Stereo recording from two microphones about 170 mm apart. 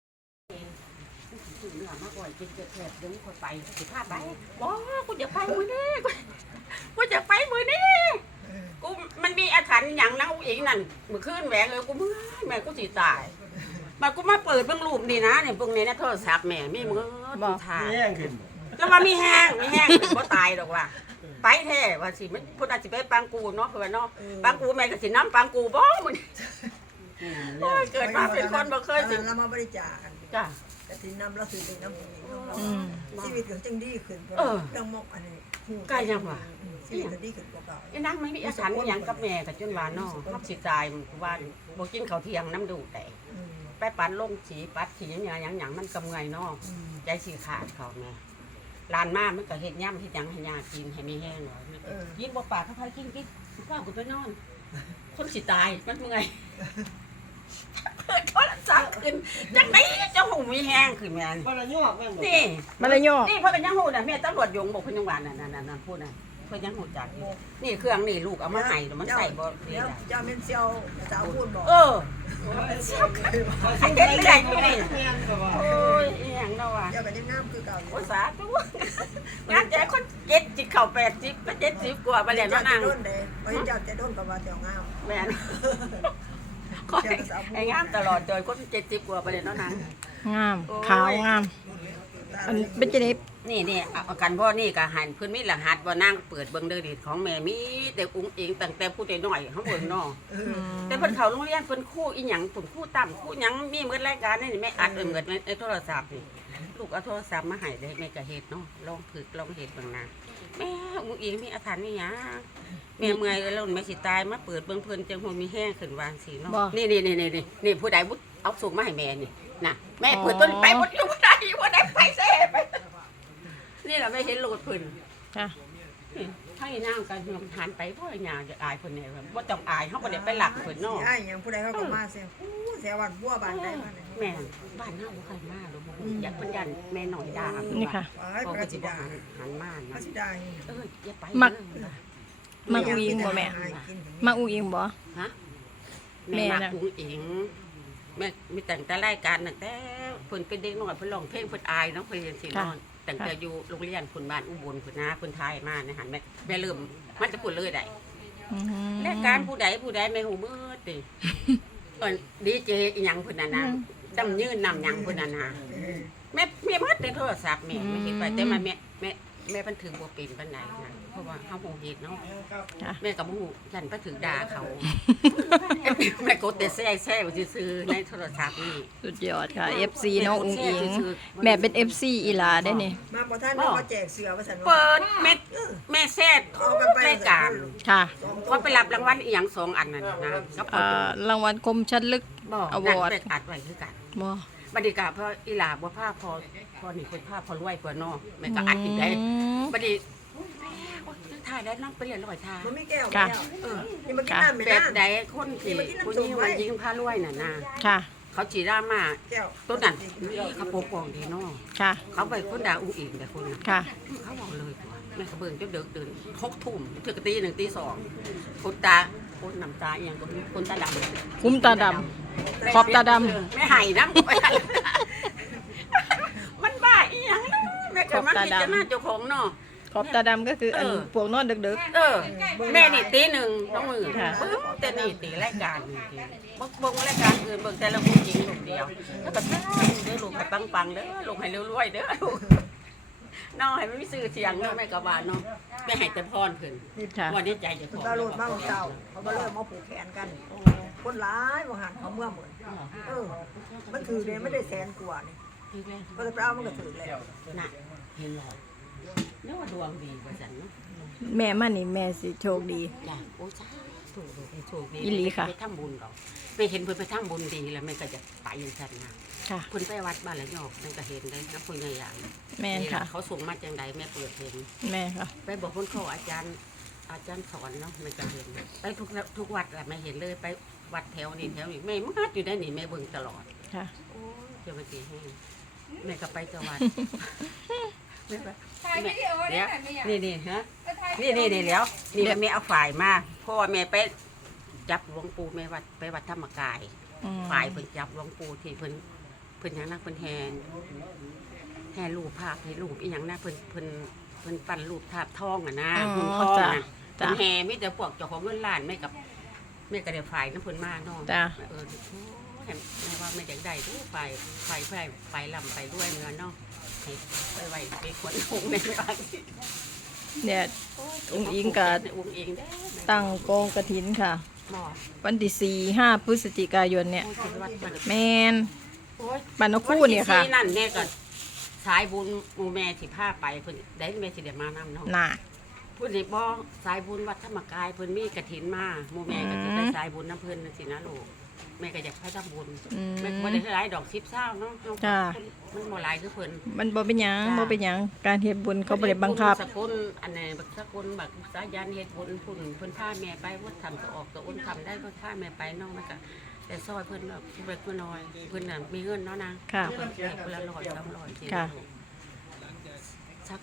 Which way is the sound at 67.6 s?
15° right (ahead or behind).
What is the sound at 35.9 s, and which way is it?
A woman's voice, centre (ahead or behind).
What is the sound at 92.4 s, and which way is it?
A woman's voice, 5° left (ahead or behind).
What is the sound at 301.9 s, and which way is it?
Speech, 5° right (ahead or behind).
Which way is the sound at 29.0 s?
60° right (ahead or behind).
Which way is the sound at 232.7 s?
10° left (ahead or behind).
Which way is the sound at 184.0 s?
75° right (ahead or behind).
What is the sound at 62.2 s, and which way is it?
A woman's voice, centre (ahead or behind).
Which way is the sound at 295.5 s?
5° right (ahead or behind).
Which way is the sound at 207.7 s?
Centre (ahead or behind).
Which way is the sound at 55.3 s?
40° left (ahead or behind).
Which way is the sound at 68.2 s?
20° right (ahead or behind).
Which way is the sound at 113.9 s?
Centre (ahead or behind).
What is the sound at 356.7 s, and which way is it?
Speech, centre (ahead or behind).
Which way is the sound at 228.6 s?
5° right (ahead or behind).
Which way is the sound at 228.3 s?
10° left (ahead or behind).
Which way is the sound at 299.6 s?
5° right (ahead or behind).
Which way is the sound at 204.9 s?
5° right (ahead or behind).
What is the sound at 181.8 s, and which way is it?
Speech, centre (ahead or behind).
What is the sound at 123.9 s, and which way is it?
Speech, 15° left (ahead or behind).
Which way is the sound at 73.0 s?
25° right (ahead or behind).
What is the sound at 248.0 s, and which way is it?
Speech, 10° right (ahead or behind).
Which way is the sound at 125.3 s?
Centre (ahead or behind).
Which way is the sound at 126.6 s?
5° left (ahead or behind).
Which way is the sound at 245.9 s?
35° left (ahead or behind).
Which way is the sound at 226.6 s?
25° right (ahead or behind).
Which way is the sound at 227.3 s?
25° right (ahead or behind).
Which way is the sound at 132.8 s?
60° right (ahead or behind).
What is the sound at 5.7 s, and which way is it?
Speech, centre (ahead or behind).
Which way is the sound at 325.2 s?
Centre (ahead or behind).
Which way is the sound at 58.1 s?
20° left (ahead or behind).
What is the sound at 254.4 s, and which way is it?
Speech, 10° right (ahead or behind).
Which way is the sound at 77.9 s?
15° right (ahead or behind).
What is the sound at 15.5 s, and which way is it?
Speech, 15° right (ahead or behind).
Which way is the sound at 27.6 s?
Centre (ahead or behind).